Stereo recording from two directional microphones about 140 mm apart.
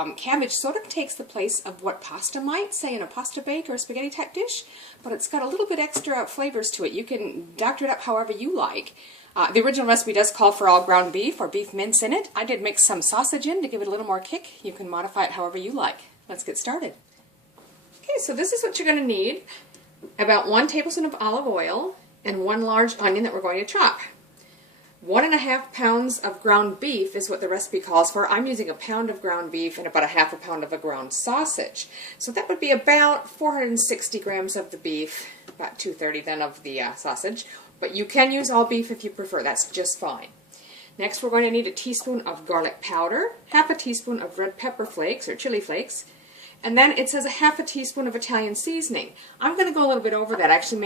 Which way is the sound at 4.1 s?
50° right (ahead or behind).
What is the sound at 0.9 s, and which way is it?
Speech, 50° right (ahead or behind).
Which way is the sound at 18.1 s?
60° right (ahead or behind).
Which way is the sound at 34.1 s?
60° right (ahead or behind).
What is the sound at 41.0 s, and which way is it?
Speech, 55° right (ahead or behind).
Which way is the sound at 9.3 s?
50° right (ahead or behind).